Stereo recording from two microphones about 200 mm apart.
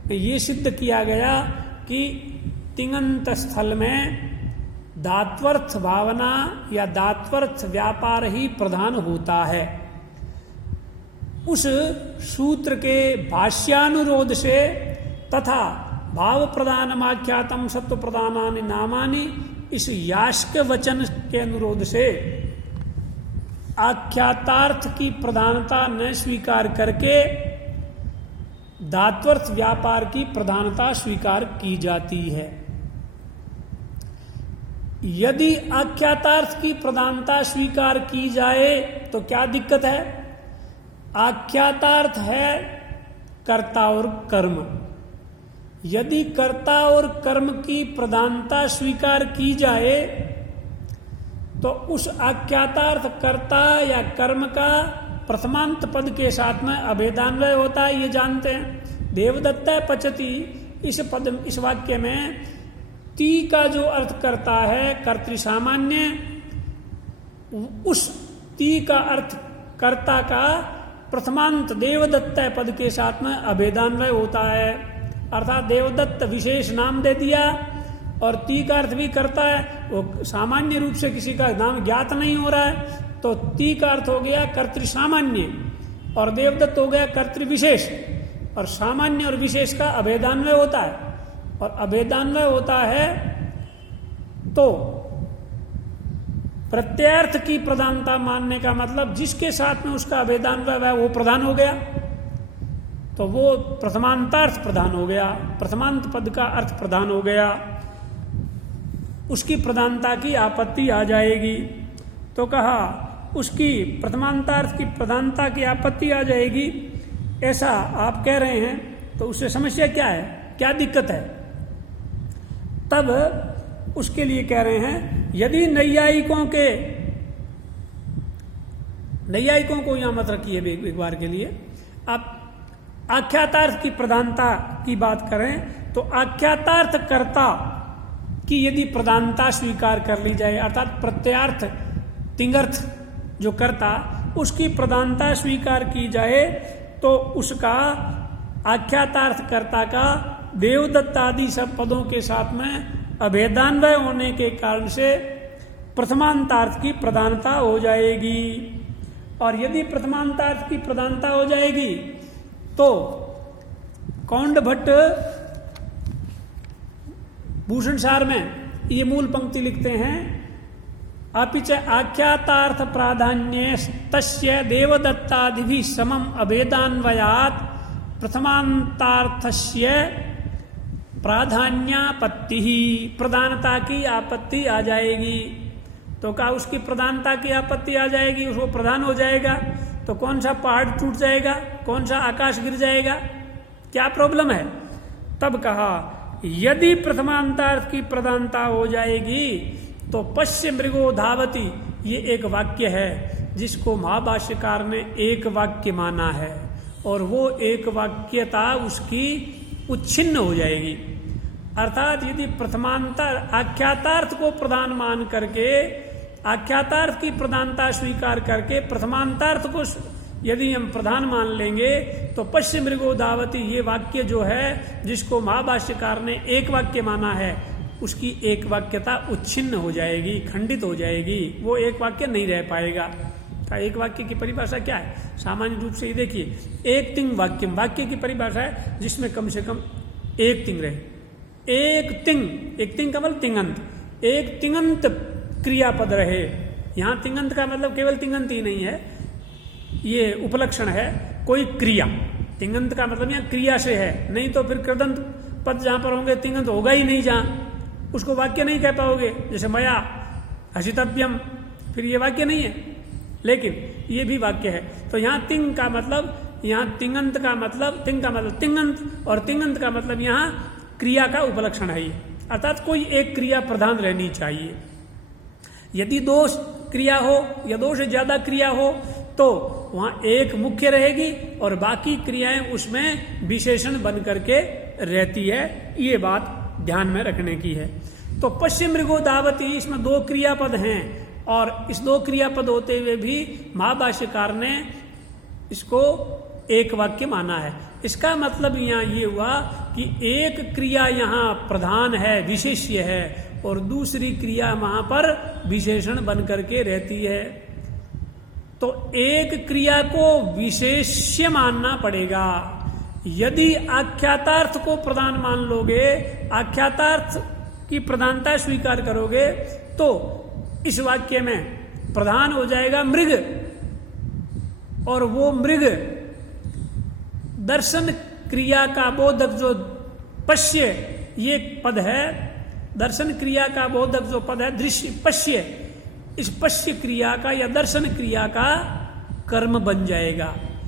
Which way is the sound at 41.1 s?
15° left (ahead or behind).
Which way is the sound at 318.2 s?
10° left (ahead or behind).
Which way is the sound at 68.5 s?
15° left (ahead or behind).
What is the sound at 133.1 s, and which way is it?
A woman's voice, 15° left (ahead or behind).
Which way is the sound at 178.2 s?
20° left (ahead or behind).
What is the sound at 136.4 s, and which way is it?
A woman's voice, 15° left (ahead or behind).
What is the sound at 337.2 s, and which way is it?
A man's voice, 15° left (ahead or behind).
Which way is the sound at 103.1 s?
20° left (ahead or behind).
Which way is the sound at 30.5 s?
20° left (ahead or behind).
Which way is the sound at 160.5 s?
30° left (ahead or behind).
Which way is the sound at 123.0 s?
10° left (ahead or behind).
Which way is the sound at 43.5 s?
15° left (ahead or behind).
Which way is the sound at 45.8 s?
20° left (ahead or behind).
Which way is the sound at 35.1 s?
15° left (ahead or behind).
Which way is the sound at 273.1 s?
15° left (ahead or behind).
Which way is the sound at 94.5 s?
20° left (ahead or behind).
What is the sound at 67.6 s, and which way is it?
Music, 20° left (ahead or behind).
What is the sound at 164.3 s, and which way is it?
Speech, 20° left (ahead or behind).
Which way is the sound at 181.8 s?
15° left (ahead or behind).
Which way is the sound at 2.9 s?
15° left (ahead or behind).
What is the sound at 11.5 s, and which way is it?
A man's voice, 20° left (ahead or behind).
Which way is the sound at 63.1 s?
20° left (ahead or behind).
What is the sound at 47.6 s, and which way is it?
Mantra, 15° left (ahead or behind).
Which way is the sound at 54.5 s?
15° left (ahead or behind).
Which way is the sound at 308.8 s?
15° left (ahead or behind).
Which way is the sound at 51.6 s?
20° left (ahead or behind).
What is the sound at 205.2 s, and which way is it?
A man's voice, 15° left (ahead or behind).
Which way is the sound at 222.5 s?
15° left (ahead or behind).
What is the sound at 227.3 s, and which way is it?
A man's voice, 15° left (ahead or behind).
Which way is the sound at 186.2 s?
15° left (ahead or behind).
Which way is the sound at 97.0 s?
15° left (ahead or behind).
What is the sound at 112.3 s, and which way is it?
Music, 10° left (ahead or behind).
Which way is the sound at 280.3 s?
15° left (ahead or behind).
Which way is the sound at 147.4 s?
10° left (ahead or behind).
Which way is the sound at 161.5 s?
15° left (ahead or behind).